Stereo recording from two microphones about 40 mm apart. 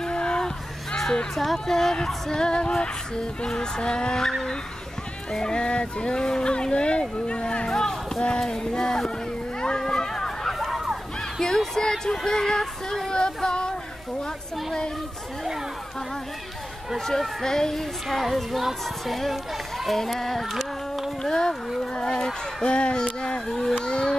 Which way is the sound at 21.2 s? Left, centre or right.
Centre.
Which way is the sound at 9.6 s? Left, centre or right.
Centre.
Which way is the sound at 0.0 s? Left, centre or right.
Left.